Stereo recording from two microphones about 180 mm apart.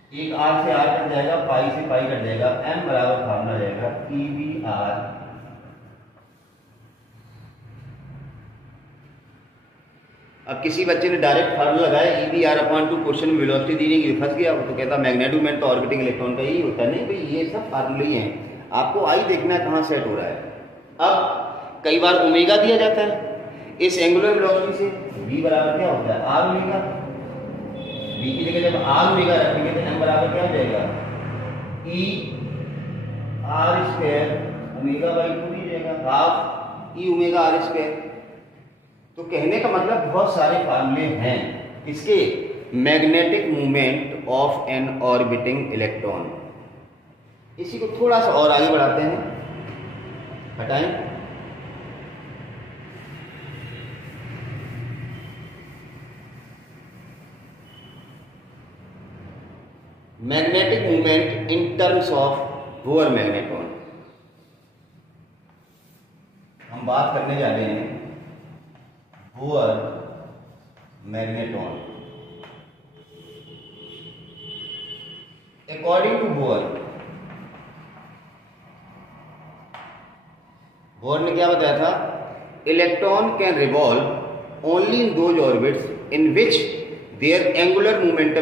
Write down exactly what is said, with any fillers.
एक आर से are cut जाएगा, पाई से पाई कट जाएगा, एम बराबर फार्मूला रहेगा ई बी आर अब किसी बच्चे ने डायरेक्ट फार्मूला लगाया E B are upon two, question में वेलोसिटी दी नहीं, फंस गया, तो कहता मैग्नेटिक मोमेंट तो ऑर्बिटिंग इलेक्ट्रॉन का ही होता है। नहीं भाई, ये सब फार्मूले ही हैं, आपको आई देखना है कहाँ सेट हो रहा है। अब कई बार ओमेगा दिया जाता है, इस एंगुलर वेलोसिटी से v बराबर क्या होता है आर ओमेगा, v की जगह जब आर ओमेगा रखेंगे तो m बराबर क्या हो जाएगा e are square omega by two ही जाएगा, half e omega are square. तो कहने का मतलब बहुत सारे फार्मूले हैं इसके, magnetic movement of N orbiting electron. इसी को थोड़ा सा और आगे बढ़ाते हैं, हटाएं। Magnetic movement in terms of bore magnetron हम बात करने जा रहे हैं। Bore magnetron, according to bore, bore ने क्या बताया था, electron can revolve only in those orbits in which there angular momentum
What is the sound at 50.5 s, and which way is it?
A man's voice, 25° right (ahead or behind).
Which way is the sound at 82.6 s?
10° right (ahead or behind).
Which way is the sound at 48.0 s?
15° right (ahead or behind).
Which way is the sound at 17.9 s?
10° right (ahead or behind).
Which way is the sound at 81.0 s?
25° right (ahead or behind).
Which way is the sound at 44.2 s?
5° right (ahead or behind).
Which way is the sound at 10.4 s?
5° right (ahead or behind).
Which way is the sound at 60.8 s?
20° right (ahead or behind).